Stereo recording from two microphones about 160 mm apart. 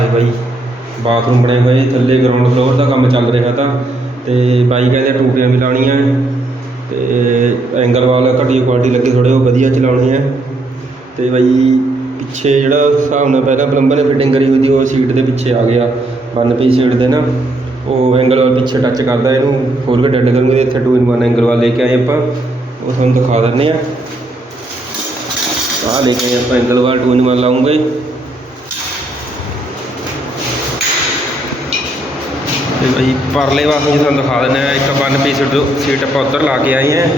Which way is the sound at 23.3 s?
35° right (ahead or behind).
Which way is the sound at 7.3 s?
50° right (ahead or behind).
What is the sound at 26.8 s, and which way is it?
A man's voice, 40° right (ahead or behind).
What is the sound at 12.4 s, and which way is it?
A man's voice, 50° right (ahead or behind).